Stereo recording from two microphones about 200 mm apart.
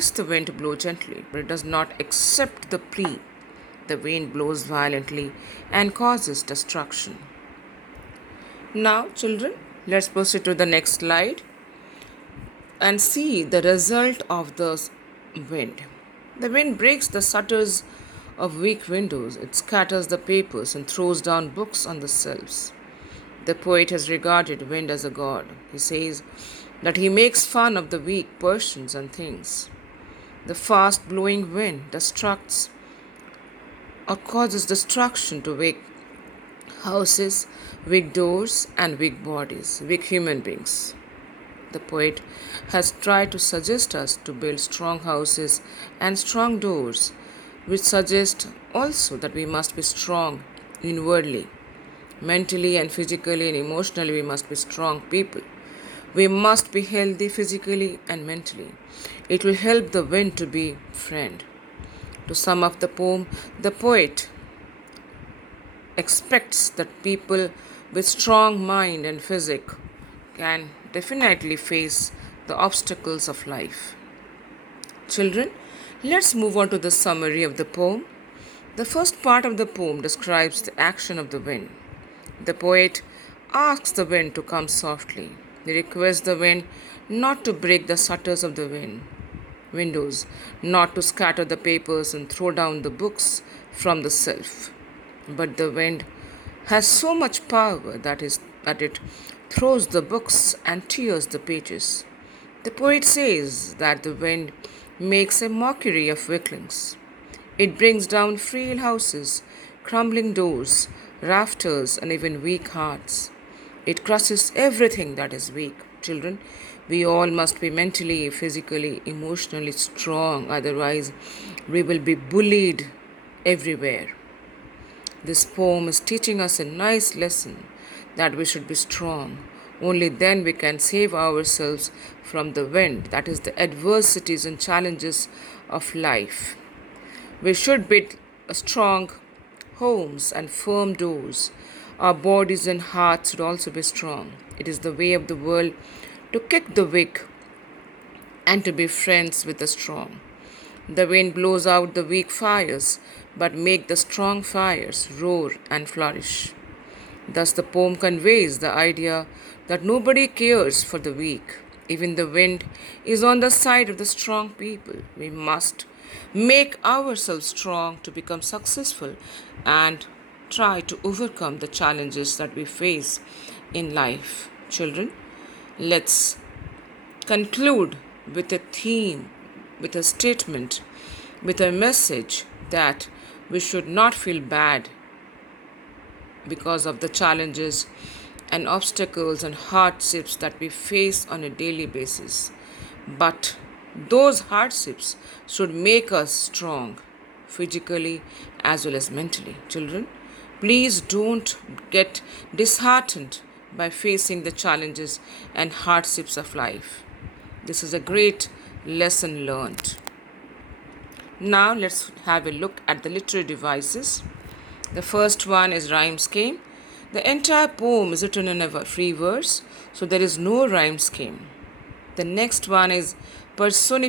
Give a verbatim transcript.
The wind blows gently, but it does not accept the plea. The wind blows violently and causes destruction. Now, children, let's proceed to the next slide and see the result of the wind. The wind breaks the shutters of weak windows. It scatters the papers and throws down books on the shelves. The poet has regarded wind as a god. He says that he makes fun of the weak persons and things. The fast-blowing wind destructs or causes destruction to weak houses, weak doors, and weak bodies, weak human beings. The poet has tried to suggest us to build strong houses and strong doors, which suggest also that we must be strong inwardly. Mentally and physically and emotionally, we must be strong people. We must be healthy physically and mentally. It will help the wind to be friend. To sum up the poem, the poet expects that people with strong mind and physique can definitely face the obstacles of life. Children, let's move on to the summary of the poem. The first part of the poem describes the action of the wind. The poet asks the wind to come softly. He requests the wind not to break the shutters of the wind, windows, not to scatter the papers and throw down the books from the shelf. But the wind has so much power that, is, that it throws the books and tears the pages. The poet says that the wind makes a mockery of weaklings. It brings down frail houses, crumbling doors, rafters, and even weak hearts. It crushes everything that is weak. Children, we all must be mentally, physically, emotionally strong, otherwise we will be bullied everywhere. This poem is teaching us a nice lesson that we should be strong. Only then we can save ourselves from the wind, that is the adversities and challenges of life. We should build strong homes and firm doors. Our bodies and hearts should also be strong. It is the way of the world to kick the weak and to be friends with the strong. The wind blows out the weak fires, but make the strong fires roar and flourish. Thus the poem conveys the idea that nobody cares for the weak. Even the wind is on the side of the strong people. We must make ourselves strong to become successful and try to overcome the challenges that we face in life. Children, let's conclude with a theme, with a statement, with a message that we should not feel bad because of the challenges and obstacles and hardships that we face on a daily basis. But those hardships should make us strong, physically as well as mentally. Children, please don't get disheartened by facing the challenges and hardships of life. This is a great lesson learned. Now let's have a look at the literary devices. The first one is rhyme scheme. The entire poem is written in a free verse, so there is no rhyme scheme. The next one is personification.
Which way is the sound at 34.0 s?
20° left (ahead or behind).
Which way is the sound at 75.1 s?
25° left (ahead or behind).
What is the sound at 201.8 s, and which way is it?
Speech, 25° left (ahead or behind).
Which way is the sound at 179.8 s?
25° left (ahead or behind).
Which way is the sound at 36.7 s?
20° left (ahead or behind).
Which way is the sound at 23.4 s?
20° left (ahead or behind).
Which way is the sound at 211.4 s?
20° left (ahead or behind).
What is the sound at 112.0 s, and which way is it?
Speech, 20° left (ahead or behind).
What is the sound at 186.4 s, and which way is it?
Speech, 25° left (ahead or behind).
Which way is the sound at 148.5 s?
25° left (ahead or behind).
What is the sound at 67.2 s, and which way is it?
A woman's voice, 20° left (ahead or behind).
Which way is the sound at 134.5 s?
20° left (ahead or behind).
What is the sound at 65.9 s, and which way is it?
A woman's voice, 15° left (ahead or behind).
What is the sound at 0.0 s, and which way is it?
Speech, 20° left (ahead or behind).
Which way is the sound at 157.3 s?
20° left (ahead or behind).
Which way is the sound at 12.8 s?
25° left (ahead or behind).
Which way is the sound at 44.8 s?
20° left (ahead or behind).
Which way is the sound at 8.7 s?
25° left (ahead or behind).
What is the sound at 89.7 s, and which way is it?
Speech, 20° left (ahead or behind).